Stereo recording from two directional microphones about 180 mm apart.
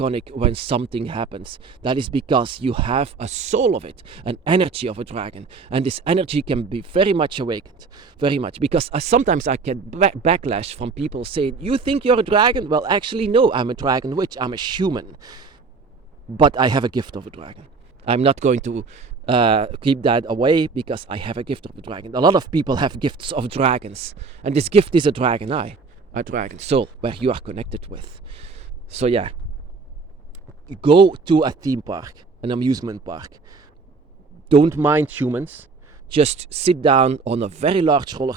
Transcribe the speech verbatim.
iconic when something happens. That is because you have a soul of it, an energy of a dragon, and this energy can be very much awakened, very much. Because uh, sometimes I get back- backlash from people saying, you think you're a dragon? Well, actually no, I'm a dragon witch, I'm a human, but I have a gift of a dragon. I'm not going to uh, keep that away because I have a gift of a dragon. A lot of people have gifts of dragons, and this gift is a dragon eye, a dragon soul, where you are connected with. So yeah, go to a theme park, an amusement park. Don't mind humans. Just sit down on a very large roller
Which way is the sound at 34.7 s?
10° right (ahead or behind).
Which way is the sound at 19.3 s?
30° right (ahead or behind).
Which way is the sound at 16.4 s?
25° right (ahead or behind).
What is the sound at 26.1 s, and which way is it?
Speech, 45° right (ahead or behind).